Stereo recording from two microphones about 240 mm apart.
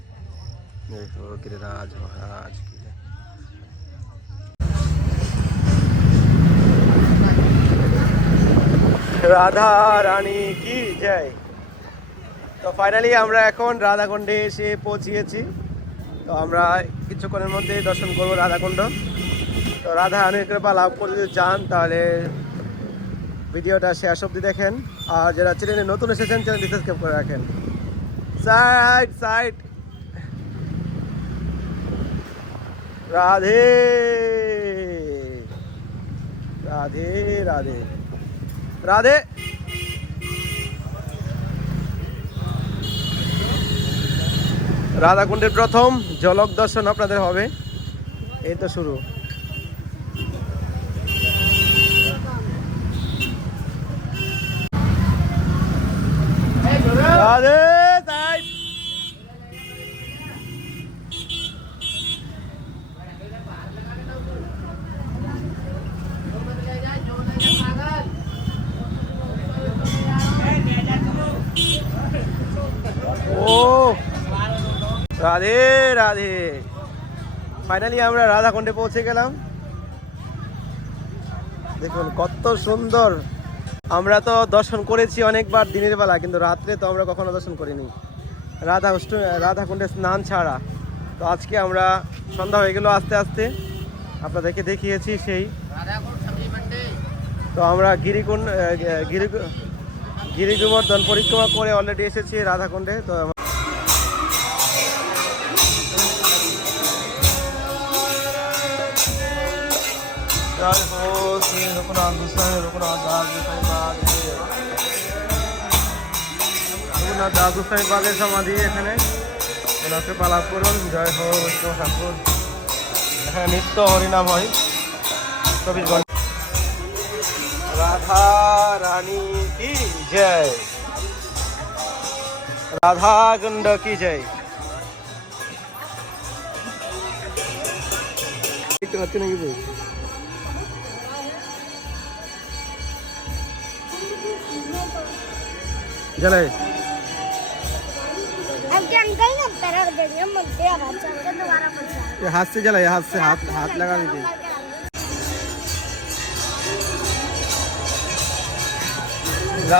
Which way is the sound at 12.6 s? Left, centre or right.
Centre.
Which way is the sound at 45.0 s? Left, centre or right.
Centre.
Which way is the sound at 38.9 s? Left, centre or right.
Centre.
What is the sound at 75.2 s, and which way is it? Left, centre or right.
Speech, centre.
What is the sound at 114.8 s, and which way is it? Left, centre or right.
Music, centre.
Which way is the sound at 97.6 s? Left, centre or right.
Centre.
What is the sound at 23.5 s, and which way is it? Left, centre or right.
Speech, centre.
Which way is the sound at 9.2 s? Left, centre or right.
Centre.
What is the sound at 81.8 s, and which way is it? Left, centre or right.
Speech, centre.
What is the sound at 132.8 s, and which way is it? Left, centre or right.
Music, centre.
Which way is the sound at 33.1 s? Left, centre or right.
Centre.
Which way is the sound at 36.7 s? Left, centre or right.
Centre.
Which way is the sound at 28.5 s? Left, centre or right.
Centre.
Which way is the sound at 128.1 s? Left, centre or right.
Centre.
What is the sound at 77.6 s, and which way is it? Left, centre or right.
Speech, centre.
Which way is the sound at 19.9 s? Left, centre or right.
Centre.